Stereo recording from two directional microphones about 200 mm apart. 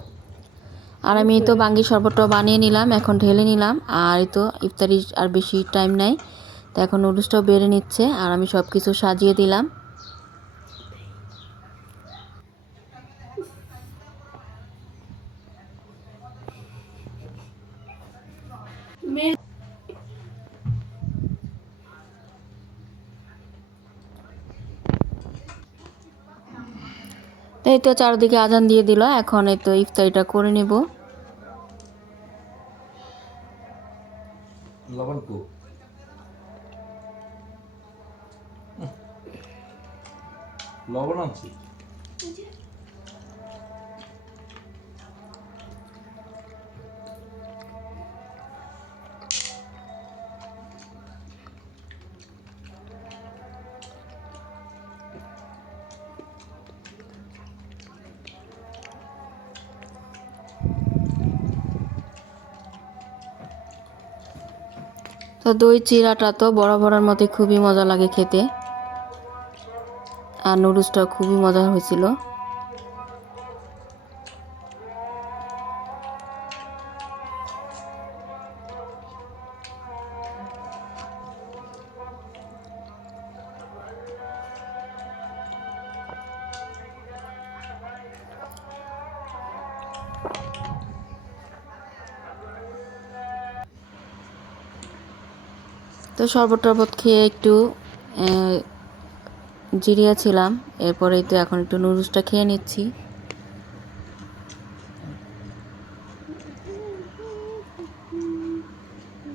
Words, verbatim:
আর আমি তো বাঙ্গি শরবতটা বানিয়ে নিলাম, এখন ঢেলে নিলাম। আর এই তো ইফতারি আর বেশি টাইম নাই, তো এখন নুডলসটাও বেড়ে নিচ্ছে আর আমি সব কিছু সাজিয়ে দিলাম। এই তো চারদিকে আজান দিয়ে দিল, এখন এই তো ইফতারিটা করে নেব। লবণ আনছি তো দই চিড়াটা তো বরাবরের মতো খুবই মজা লাগে খেতে, আর নুডলসটা খুবই মজা হয়েছিল। তো শরবত টরবত খেয়ে একটু জিরিয়েছিলাম, এরপরেই তো এখন একটু নুডলসটা খেয়ে নিচ্ছি।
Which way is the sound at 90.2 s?
10° right (ahead or behind).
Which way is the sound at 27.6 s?
25° right (ahead or behind).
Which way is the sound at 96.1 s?
25° right (ahead or behind).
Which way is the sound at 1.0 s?
20° right (ahead or behind).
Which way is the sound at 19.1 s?
25° left (ahead or behind).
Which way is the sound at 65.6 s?
25° right (ahead or behind).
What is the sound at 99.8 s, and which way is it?
A woman's voice, 20° right (ahead or behind).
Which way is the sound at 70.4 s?
20° right (ahead or behind).